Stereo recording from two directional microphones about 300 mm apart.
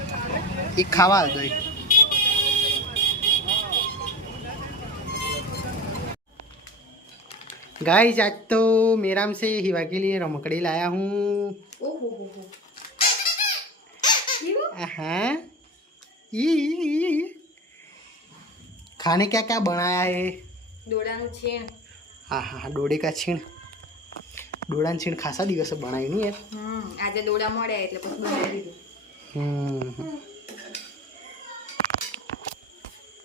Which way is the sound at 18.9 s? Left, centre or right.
Centre.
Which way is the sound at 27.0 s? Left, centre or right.
Left.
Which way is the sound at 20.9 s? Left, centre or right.
Left.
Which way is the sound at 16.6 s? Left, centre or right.
Centre.